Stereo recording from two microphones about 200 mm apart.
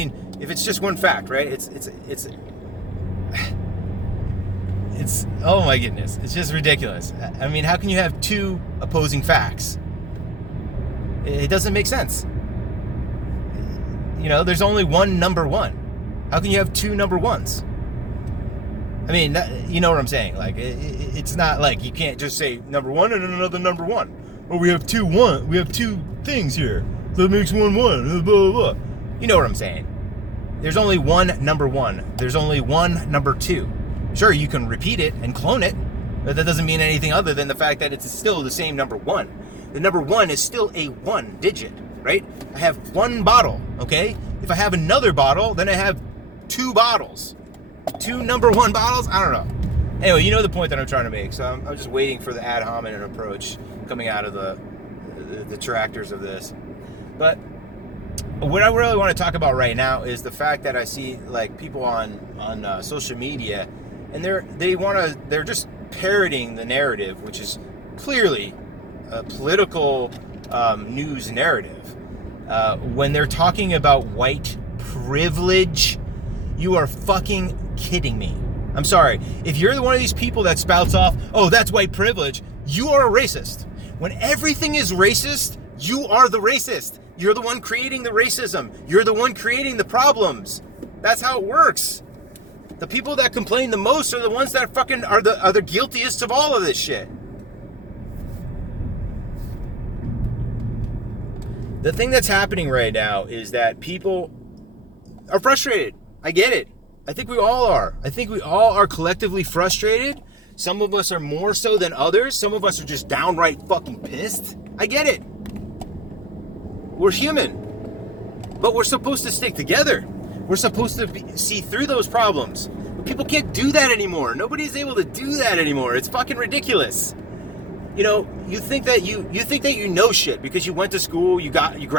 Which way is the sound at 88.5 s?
15° right (ahead or behind).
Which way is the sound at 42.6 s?
10° right (ahead or behind).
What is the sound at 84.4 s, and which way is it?
A man's voice, 10° right (ahead or behind).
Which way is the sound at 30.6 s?
15° right (ahead or behind).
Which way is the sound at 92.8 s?
15° right (ahead or behind).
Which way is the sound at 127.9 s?
10° right (ahead or behind).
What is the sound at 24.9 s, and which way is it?
A man's voice, 15° right (ahead or behind).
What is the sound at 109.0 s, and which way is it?
Speech, 15° right (ahead or behind).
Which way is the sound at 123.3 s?
5° right (ahead or behind).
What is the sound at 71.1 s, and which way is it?
A man's voice, 15° right (ahead or behind).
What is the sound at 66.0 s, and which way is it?
A man's voice, 15° right (ahead or behind).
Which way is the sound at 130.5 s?
10° right (ahead or behind).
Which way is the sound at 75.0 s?
15° right (ahead or behind).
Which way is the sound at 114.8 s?
10° right (ahead or behind).